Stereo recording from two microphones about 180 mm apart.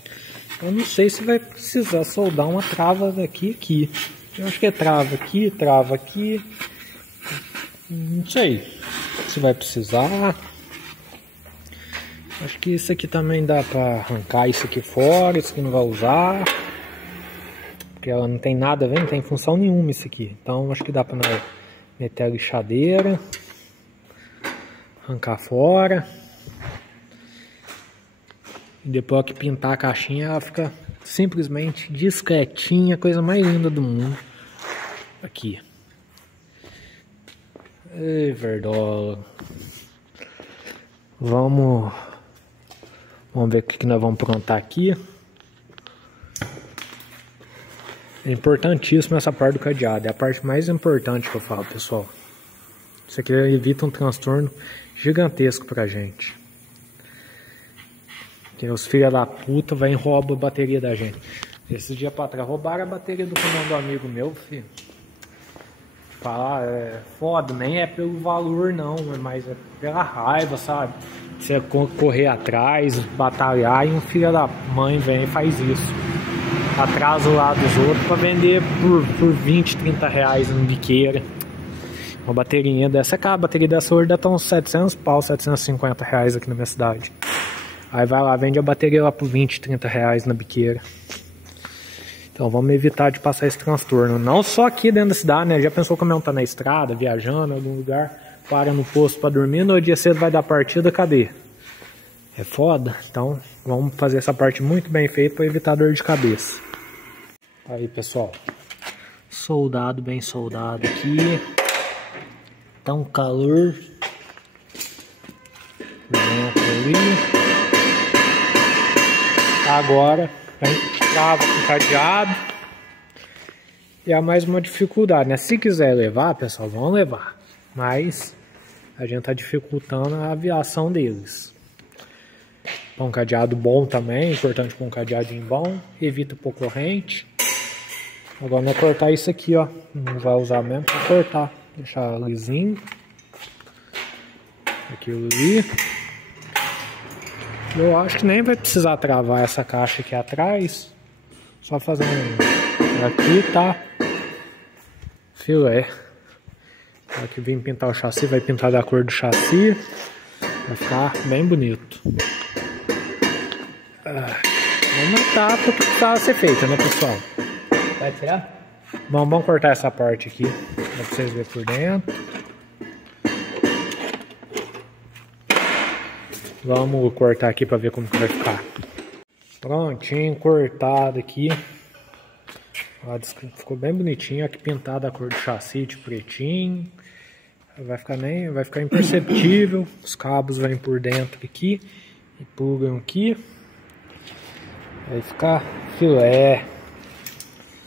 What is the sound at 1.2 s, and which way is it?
Speech, 15° left (ahead or behind).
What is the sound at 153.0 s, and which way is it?
Speech, 20° left (ahead or behind).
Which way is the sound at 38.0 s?
20° left (ahead or behind).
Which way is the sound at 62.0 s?
25° left (ahead or behind).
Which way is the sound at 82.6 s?
25° left (ahead or behind).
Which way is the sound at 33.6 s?
30° left (ahead or behind).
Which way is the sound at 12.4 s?
35° left (ahead or behind).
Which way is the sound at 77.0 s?
15° left (ahead or behind).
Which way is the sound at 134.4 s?
45° left (ahead or behind).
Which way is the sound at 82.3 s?
45° left (ahead or behind).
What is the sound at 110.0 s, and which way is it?
Speech, 5° left (ahead or behind).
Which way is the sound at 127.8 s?
15° left (ahead or behind).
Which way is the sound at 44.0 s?
30° left (ahead or behind).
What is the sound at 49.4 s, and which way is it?
Speech, 15° left (ahead or behind).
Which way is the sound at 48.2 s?
30° left (ahead or behind).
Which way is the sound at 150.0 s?
10° left (ahead or behind).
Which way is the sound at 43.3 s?
25° left (ahead or behind).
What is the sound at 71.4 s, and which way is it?
Speech, 50° left (ahead or behind).